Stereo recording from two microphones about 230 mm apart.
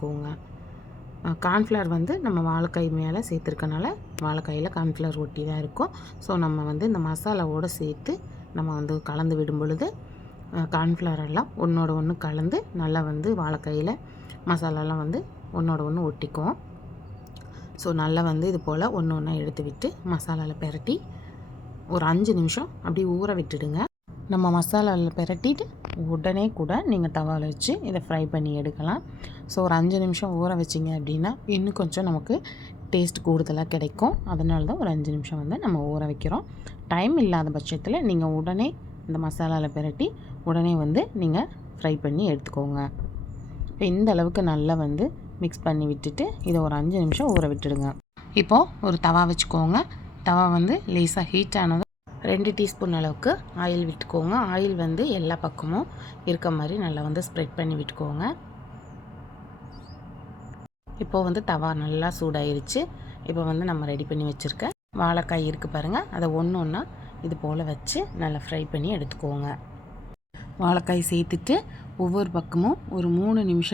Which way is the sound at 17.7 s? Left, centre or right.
Centre.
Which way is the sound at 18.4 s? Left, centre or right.
Centre.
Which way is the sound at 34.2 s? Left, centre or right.
Centre.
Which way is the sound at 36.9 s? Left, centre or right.
Centre.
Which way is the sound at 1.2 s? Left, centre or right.
Centre.